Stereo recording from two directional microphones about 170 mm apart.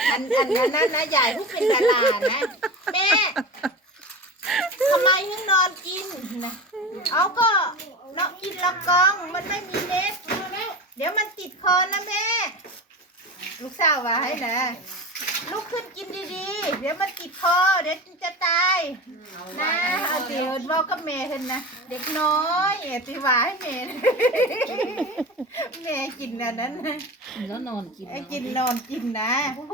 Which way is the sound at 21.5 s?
5° left (ahead or behind).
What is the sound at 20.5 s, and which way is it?
A woman's voice, 20° left (ahead or behind).